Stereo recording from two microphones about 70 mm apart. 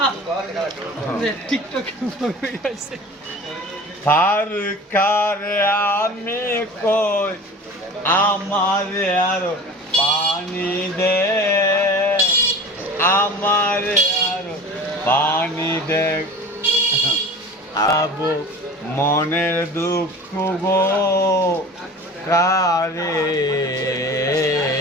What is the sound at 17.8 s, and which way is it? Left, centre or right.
Speech, left.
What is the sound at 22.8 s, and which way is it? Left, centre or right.
Speech, left.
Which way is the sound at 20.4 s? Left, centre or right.
Left.